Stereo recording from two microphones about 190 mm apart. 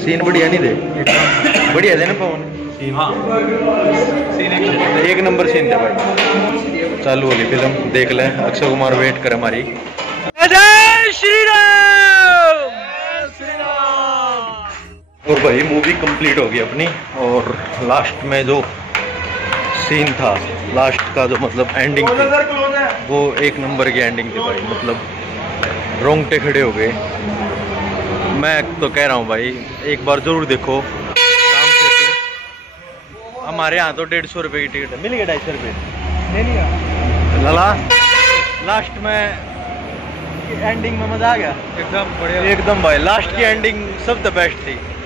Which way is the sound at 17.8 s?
Centre (ahead or behind).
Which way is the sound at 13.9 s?
30° right (ahead or behind).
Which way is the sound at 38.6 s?
10° right (ahead or behind).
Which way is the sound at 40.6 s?
5° left (ahead or behind).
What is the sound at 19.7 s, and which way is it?
Speech, 10° left (ahead or behind).